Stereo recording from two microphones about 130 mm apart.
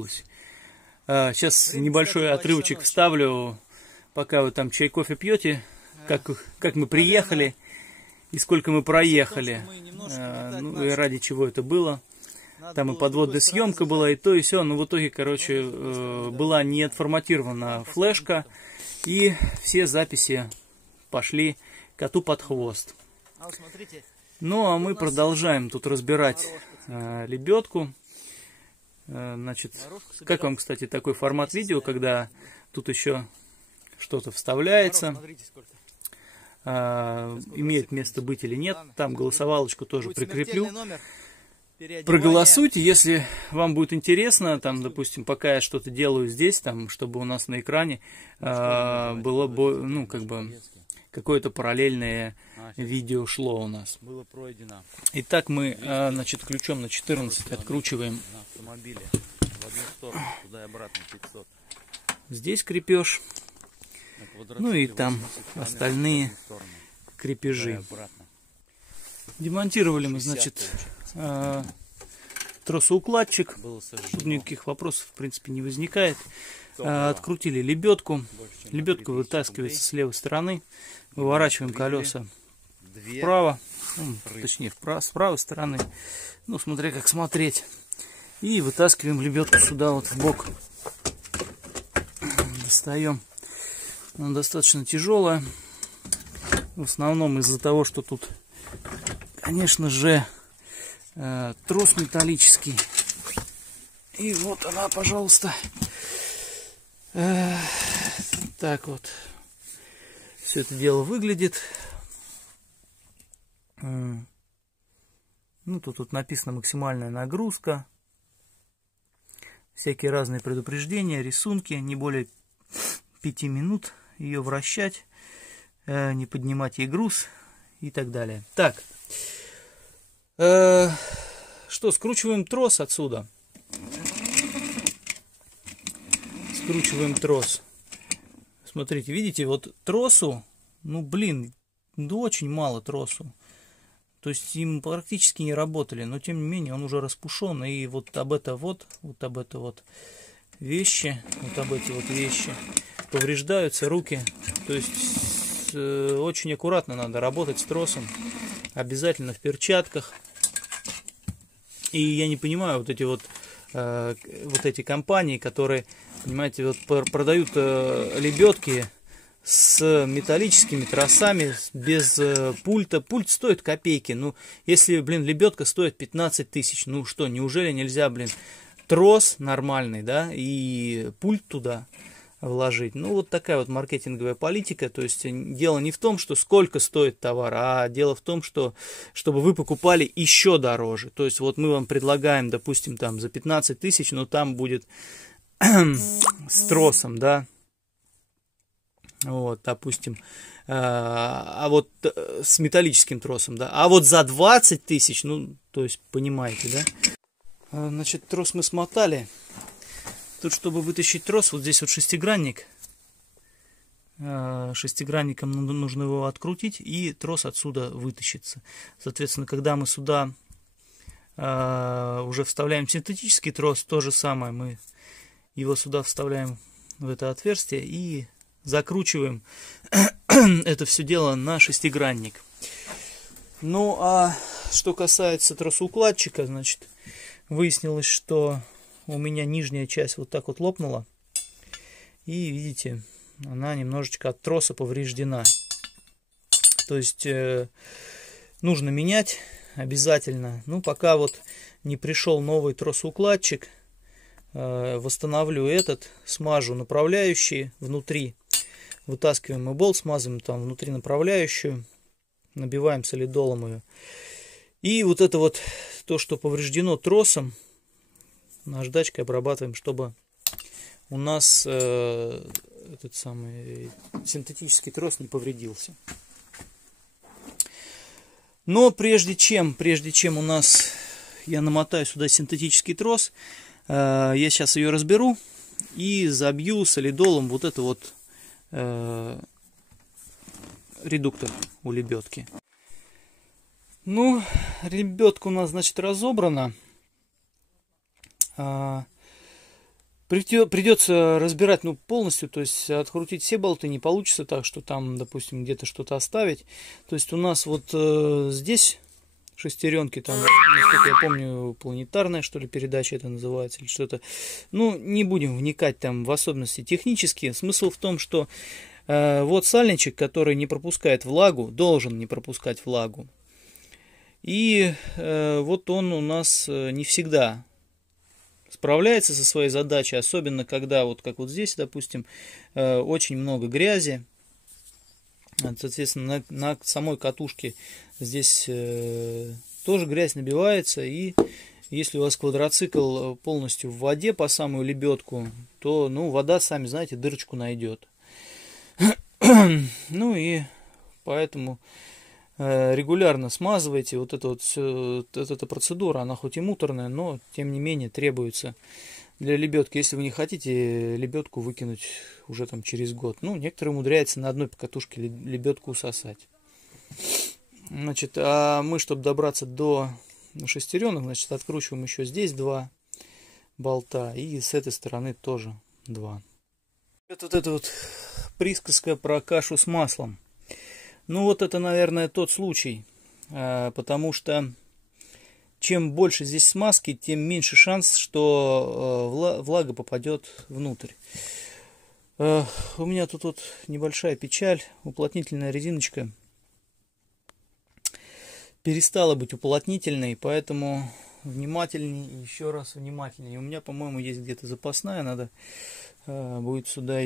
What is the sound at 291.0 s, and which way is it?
Speech, 10° left (ahead or behind).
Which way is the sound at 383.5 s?
10° left (ahead or behind).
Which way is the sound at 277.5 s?
5° right (ahead or behind).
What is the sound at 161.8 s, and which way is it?
Speech, centre (ahead or behind).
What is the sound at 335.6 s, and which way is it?
Speech, centre (ahead or behind).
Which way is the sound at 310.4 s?
90° left.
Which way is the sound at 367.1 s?
Centre (ahead or behind).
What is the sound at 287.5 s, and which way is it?
Speech, 5° left (ahead or behind).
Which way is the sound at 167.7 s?
5° right (ahead or behind).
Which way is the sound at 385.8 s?
10° left (ahead or behind).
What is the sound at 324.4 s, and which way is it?
Speech, centre (ahead or behind).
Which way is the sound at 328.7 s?
Centre (ahead or behind).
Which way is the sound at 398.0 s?
Centre (ahead or behind).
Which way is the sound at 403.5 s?
5° right (ahead or behind).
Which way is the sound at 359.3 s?
5° right (ahead or behind).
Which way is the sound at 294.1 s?
10° right (ahead or behind).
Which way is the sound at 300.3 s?
Centre (ahead or behind).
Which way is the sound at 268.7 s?
Centre (ahead or behind).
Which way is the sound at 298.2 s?
Centre (ahead or behind).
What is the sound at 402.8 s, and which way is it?
Speech, 15° right (ahead or behind).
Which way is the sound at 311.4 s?
5° right (ahead or behind).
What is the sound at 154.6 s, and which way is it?
Mechanisms, centre (ahead or behind).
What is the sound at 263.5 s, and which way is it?
Speech, centre (ahead or behind).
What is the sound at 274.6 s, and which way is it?
Speech, 25° right (ahead or behind).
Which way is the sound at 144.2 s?
5° right (ahead or behind).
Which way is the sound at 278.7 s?
Centre (ahead or behind).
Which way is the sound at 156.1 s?
Centre (ahead or behind).